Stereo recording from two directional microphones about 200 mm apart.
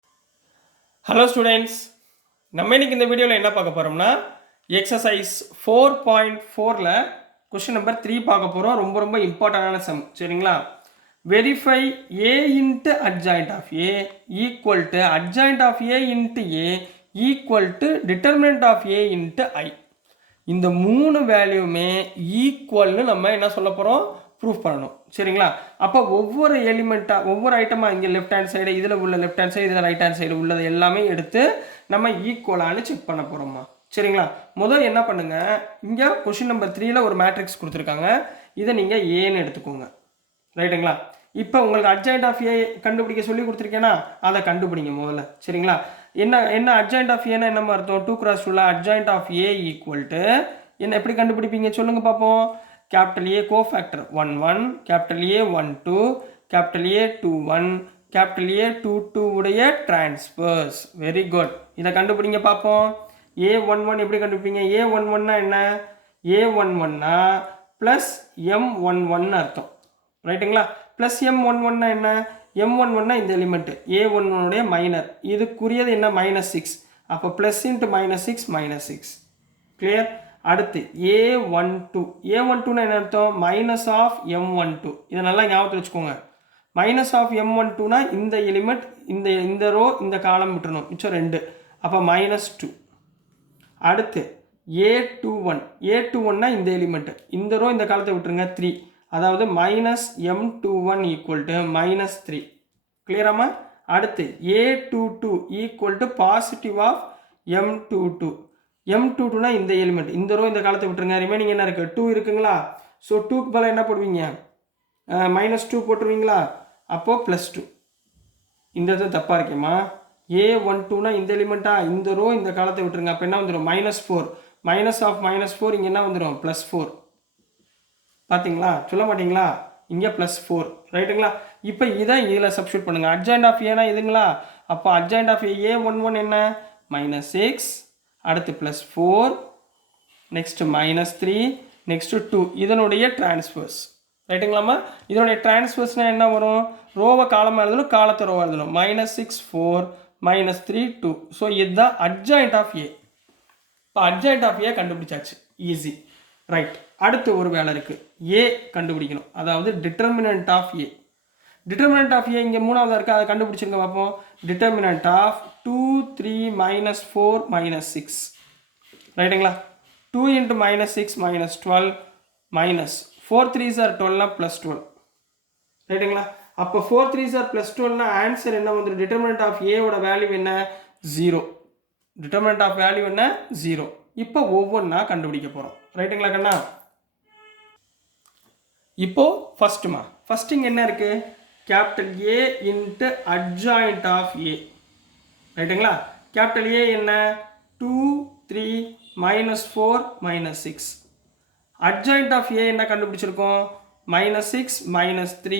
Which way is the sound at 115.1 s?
40° right (ahead or behind).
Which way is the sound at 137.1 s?
35° right (ahead or behind).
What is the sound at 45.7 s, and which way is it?
Speech, 45° right (ahead or behind).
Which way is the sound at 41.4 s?
45° right (ahead or behind).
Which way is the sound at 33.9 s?
45° right (ahead or behind).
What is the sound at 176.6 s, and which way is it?
Speech, 50° right (ahead or behind).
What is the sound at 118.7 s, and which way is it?
Speech, 40° right (ahead or behind).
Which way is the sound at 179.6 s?
45° right (ahead or behind).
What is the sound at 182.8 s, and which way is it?
Speech, 45° right (ahead or behind).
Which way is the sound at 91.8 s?
40° right (ahead or behind).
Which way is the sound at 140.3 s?
40° right (ahead or behind).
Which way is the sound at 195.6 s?
50° right (ahead or behind).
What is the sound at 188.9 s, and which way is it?
Speech, 35° right (ahead or behind).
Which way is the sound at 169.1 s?
40° right (ahead or behind).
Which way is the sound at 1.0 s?
35° right (ahead or behind).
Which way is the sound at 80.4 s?
45° right (ahead or behind).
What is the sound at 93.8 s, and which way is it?
Speech, 40° right (ahead or behind).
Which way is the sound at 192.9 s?
50° right (ahead or behind).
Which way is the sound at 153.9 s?
30° right (ahead or behind).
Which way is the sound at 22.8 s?
40° right (ahead or behind).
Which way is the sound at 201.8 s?
50° right (ahead or behind).